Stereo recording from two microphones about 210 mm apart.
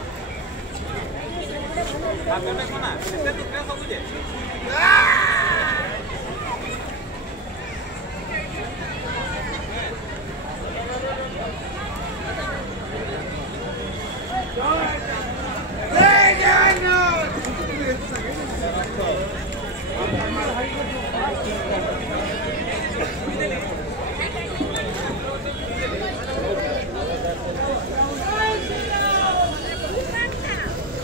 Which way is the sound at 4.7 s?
15° left (ahead or behind).